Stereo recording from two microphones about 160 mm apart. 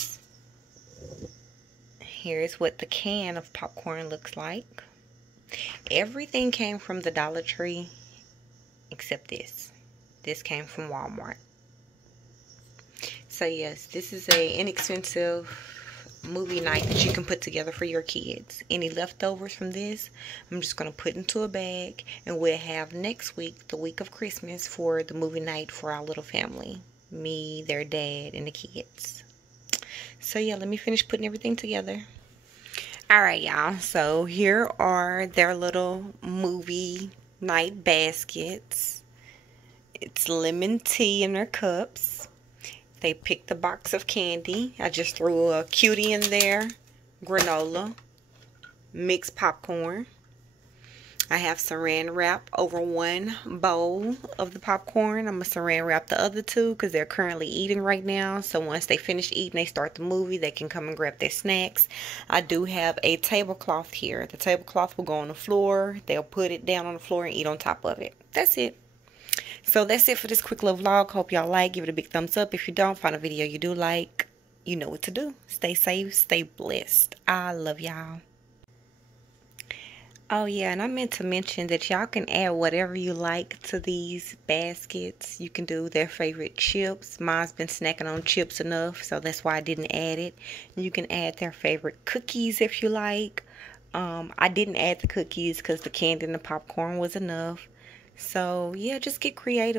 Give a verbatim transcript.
Here's what the can of popcorn looks like. Everything came from the Dollar Tree except this. This came from Walmart. So yes, this is a inexpensive movie night that you can put together for your kids. Any leftovers from this, I'm just going to put into a bag, and we'll have next week, the week of Christmas, for the movie night for our little family. Me, their dad, and the kids. So yeah, let me finish putting everything together. Alright y'all, so here are their little movie night baskets. It's lemon tea in their cups. They picked a box of candy. I just threw a cutie in there, granola, mixed popcorn. I have saran wrap over one bowl of the popcorn. I'm going to saran wrap the other two because they're currently eating right now. So once they finish eating, they start the movie, they can come and grab their snacks. I do have a tablecloth here. The tablecloth will go on the floor. They'll put it down on the floor and eat on top of it. That's it. So that's it for this quick little vlog. Hope y'all like. Give it a big thumbs up. If you don't, find a video you do like. You know what to do. Stay safe. Stay blessed. I love y'all. Oh yeah, and I meant to mention that y'all can add whatever you like to these baskets. You can do their favorite chips. Mine's been snacking on chips enough, so that's why I didn't add it. You can add their favorite cookies if you like. Um, I didn't add the cookies because the candy and the popcorn was enough. So yeah, just get creative.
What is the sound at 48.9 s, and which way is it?
Speech, centre (ahead or behind).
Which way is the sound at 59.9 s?
20° left (ahead or behind).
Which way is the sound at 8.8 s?
Centre (ahead or behind).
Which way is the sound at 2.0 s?
Centre (ahead or behind).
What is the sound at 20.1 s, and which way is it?
Speech, 10° left (ahead or behind).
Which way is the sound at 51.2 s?
5° right (ahead or behind).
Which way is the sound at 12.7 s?
5° left (ahead or behind).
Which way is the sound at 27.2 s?
10° left (ahead or behind).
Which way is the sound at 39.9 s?
Centre (ahead or behind).